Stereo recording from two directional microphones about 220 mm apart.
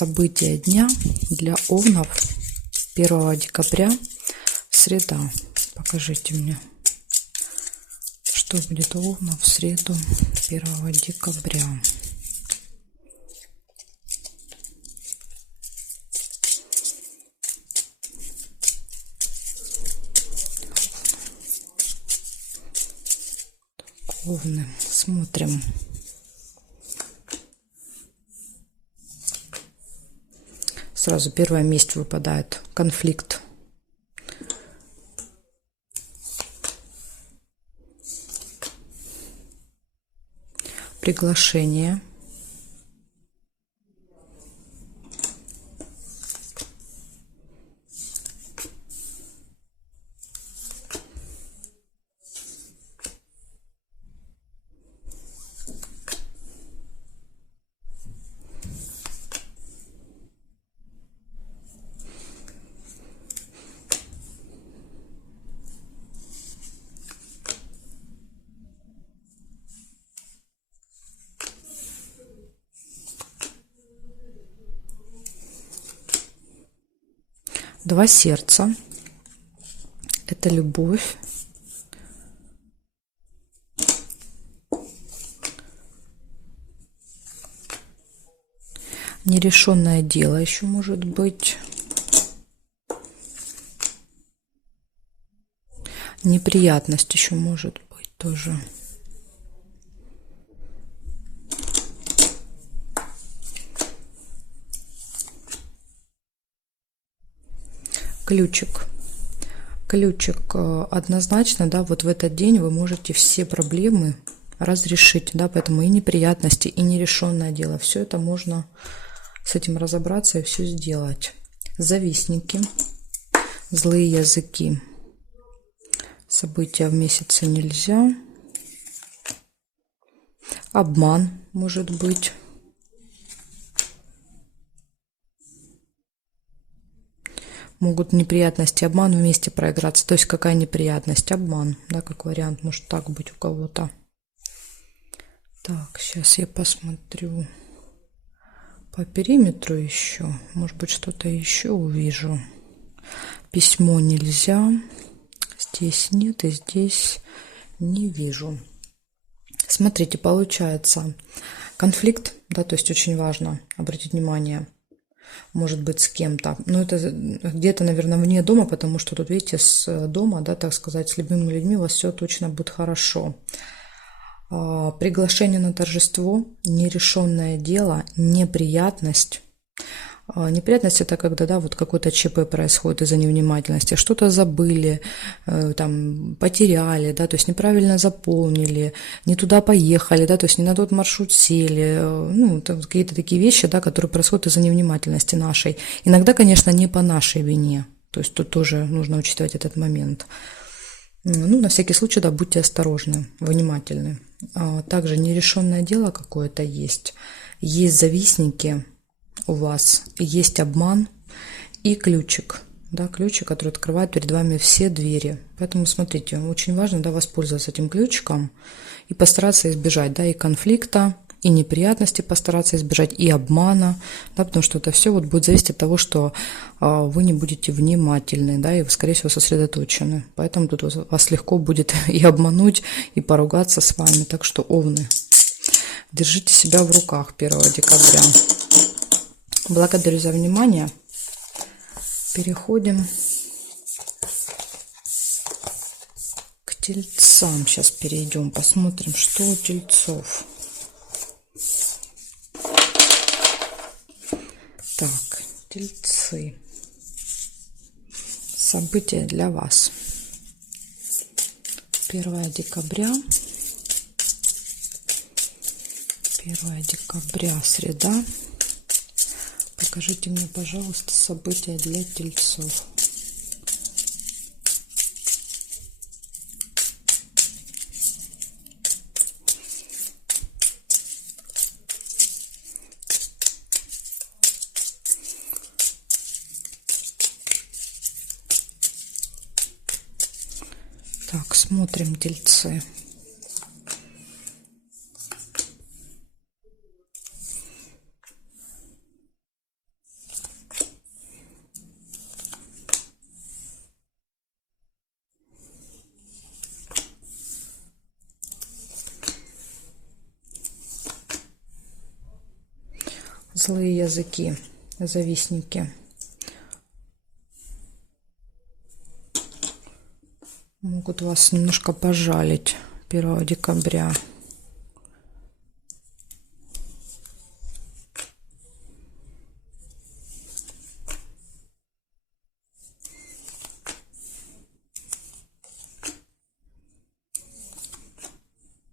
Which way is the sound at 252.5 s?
5° right (ahead or behind).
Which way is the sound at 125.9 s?
50° right (ahead or behind).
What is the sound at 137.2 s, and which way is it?
Speech, 45° right (ahead or behind).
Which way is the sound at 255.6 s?
5° right (ahead or behind).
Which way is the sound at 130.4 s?
50° right (ahead or behind).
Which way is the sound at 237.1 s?
45° right (ahead or behind).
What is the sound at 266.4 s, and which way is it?
Speech, 25° right (ahead or behind).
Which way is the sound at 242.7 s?
45° right (ahead or behind).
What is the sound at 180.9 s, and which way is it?
Speech, 50° right (ahead or behind).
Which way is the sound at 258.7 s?
45° right (ahead or behind).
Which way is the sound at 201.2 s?
50° right (ahead or behind).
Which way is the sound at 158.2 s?
15° right (ahead or behind).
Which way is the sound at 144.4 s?
50° right (ahead or behind).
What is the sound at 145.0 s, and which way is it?
Speech, 50° right (ahead or behind).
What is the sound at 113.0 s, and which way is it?
Speech, 45° right (ahead or behind).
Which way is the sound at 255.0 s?
30° right (ahead or behind).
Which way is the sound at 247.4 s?
40° right (ahead or behind).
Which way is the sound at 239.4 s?
45° right (ahead or behind).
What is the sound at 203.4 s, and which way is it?
Speech, 50° right (ahead or behind).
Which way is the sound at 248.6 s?
30° right (ahead or behind).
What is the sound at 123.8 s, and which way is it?
Speech, 45° right (ahead or behind).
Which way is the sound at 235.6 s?
50° right (ahead or behind).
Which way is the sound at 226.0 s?
50° right (ahead or behind).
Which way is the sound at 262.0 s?
20° right (ahead or behind).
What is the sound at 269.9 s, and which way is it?
Speech, 35° right (ahead or behind).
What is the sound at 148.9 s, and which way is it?
Speech, 50° right (ahead or behind).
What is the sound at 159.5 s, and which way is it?
Speech, 40° right (ahead or behind).